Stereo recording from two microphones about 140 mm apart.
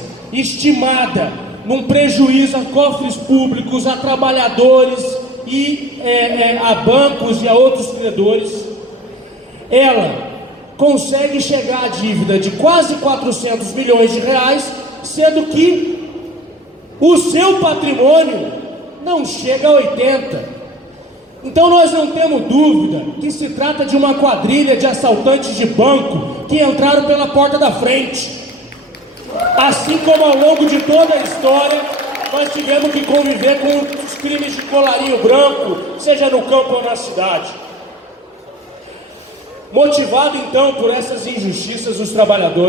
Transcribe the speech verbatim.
estimada num prejuízo a cofres públicos, a trabalhadores e é, é, a bancos e a outros credores, ela consegue chegar à dívida de quase quatrocentos milhões de reais, sendo que o seu patrimônio não chega a oitenta. Então nós não temos dúvida que se trata de uma quadrilha de assaltantes de banco que entraram pela porta da frente. Assim como ao longo de toda a história nós tivemos que conviver com os crimes de colarinho branco, seja no campo ou na cidade. Motivado então por essas injustiças dos trabalhadores,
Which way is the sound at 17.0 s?
50° right (ahead or behind).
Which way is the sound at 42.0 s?
55° right (ahead or behind).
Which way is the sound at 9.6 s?
50° right (ahead or behind).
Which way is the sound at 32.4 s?
50° right (ahead or behind).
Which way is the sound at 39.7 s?
55° right (ahead or behind).